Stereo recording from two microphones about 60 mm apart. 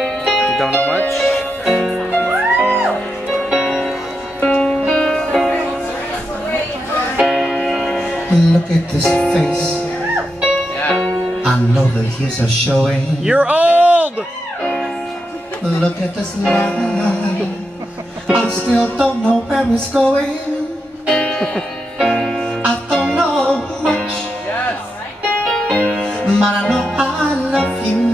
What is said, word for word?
Don't know much. Look at this face. Yeah. I know that he's a showing. You're old! Look at this lie. I still don't know where it's going. I don't know much. Yes. But I know I love you.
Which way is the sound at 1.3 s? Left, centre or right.
Centre.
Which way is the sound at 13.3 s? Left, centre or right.
Right.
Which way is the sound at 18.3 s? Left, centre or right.
Centre.